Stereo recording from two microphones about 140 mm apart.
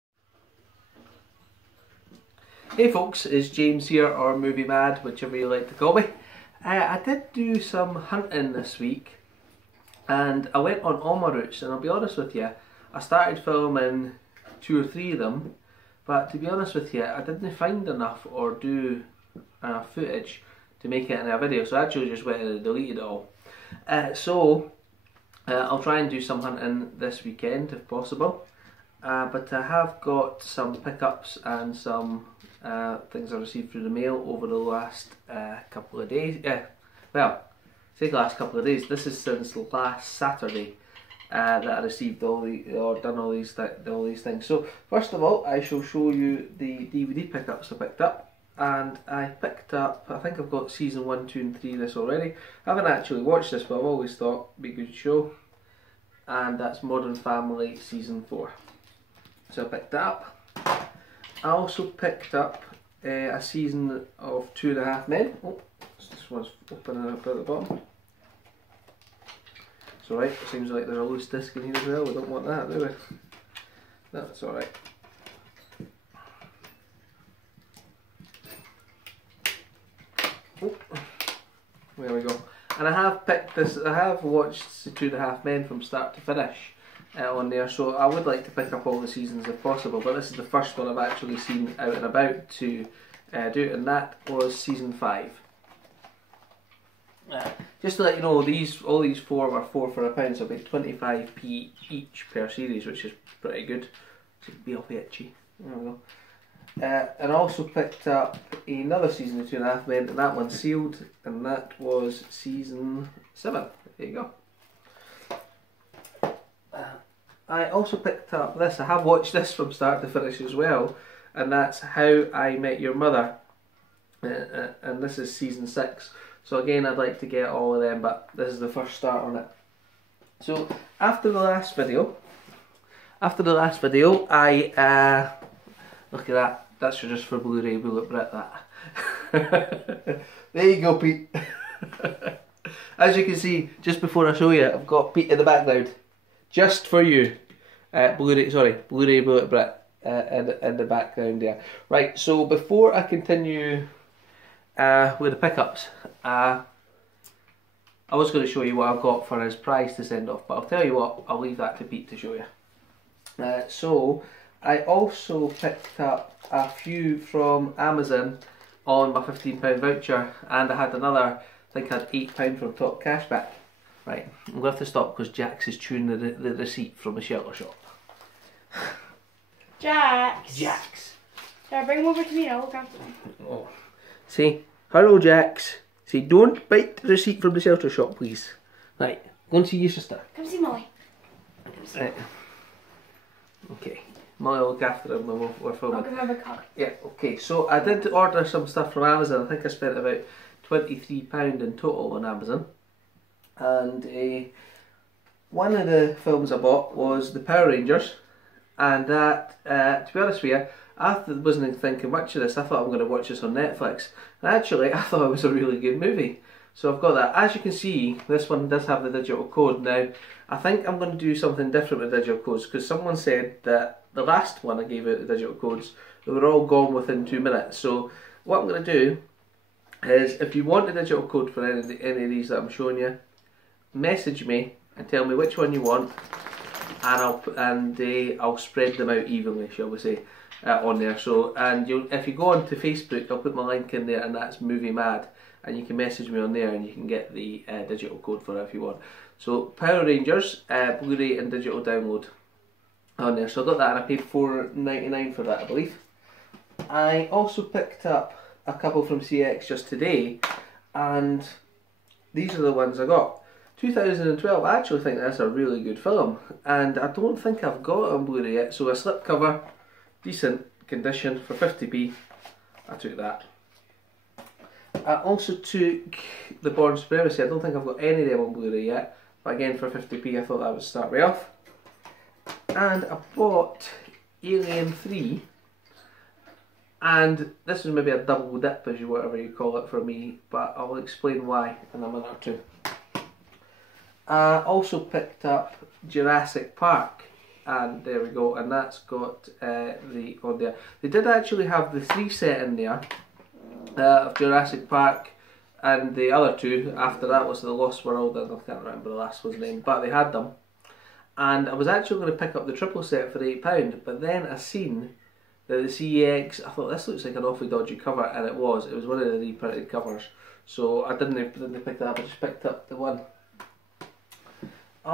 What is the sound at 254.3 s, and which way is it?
Speech, 20° left (ahead or behind).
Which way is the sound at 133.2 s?
10° left (ahead or behind).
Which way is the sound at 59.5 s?
15° left (ahead or behind).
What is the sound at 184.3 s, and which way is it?
Speech, 20° left (ahead or behind).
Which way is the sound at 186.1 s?
20° left (ahead or behind).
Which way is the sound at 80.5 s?
15° left (ahead or behind).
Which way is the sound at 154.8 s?
20° left (ahead or behind).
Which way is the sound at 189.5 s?
90° left.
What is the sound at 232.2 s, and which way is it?
Speech, 10° left (ahead or behind).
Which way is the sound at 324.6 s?
20° left (ahead or behind).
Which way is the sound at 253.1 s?
10° left (ahead or behind).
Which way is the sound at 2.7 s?
10° left (ahead or behind).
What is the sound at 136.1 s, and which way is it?
Speech, 10° left (ahead or behind).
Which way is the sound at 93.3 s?
10° left (ahead or behind).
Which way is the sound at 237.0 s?
5° left (ahead or behind).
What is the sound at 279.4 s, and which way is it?
Speech, 10° left (ahead or behind).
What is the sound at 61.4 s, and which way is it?
Speech, 10° left (ahead or behind).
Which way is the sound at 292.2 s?
20° left (ahead or behind).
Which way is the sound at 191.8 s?
15° left (ahead or behind).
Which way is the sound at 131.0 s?
20° left (ahead or behind).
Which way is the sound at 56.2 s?
5° left (ahead or behind).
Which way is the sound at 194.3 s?
10° left (ahead or behind).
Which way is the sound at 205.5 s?
15° left (ahead or behind).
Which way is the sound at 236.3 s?
10° right (ahead or behind).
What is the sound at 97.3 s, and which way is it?
Speech, 25° left (ahead or behind).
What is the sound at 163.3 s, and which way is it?
Speech, 15° left (ahead or behind).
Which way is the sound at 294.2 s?
20° left (ahead or behind).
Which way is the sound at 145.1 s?
20° right (ahead or behind).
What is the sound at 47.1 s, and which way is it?
Speech, 10° left (ahead or behind).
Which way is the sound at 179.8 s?
10° left (ahead or behind).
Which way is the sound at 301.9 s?
10° left (ahead or behind).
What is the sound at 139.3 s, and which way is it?
Speech, 10° left (ahead or behind).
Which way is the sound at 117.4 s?
25° left (ahead or behind).